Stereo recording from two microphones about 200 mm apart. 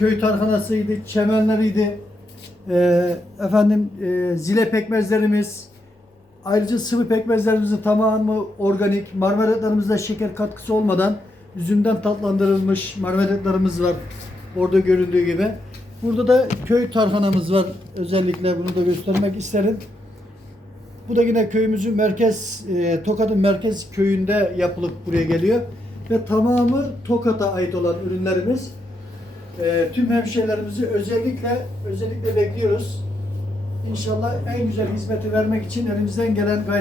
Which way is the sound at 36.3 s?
5° left (ahead or behind).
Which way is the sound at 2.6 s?
Centre (ahead or behind).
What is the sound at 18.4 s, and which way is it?
Speech, 30° right (ahead or behind).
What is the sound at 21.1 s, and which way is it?
Speech, 40° right (ahead or behind).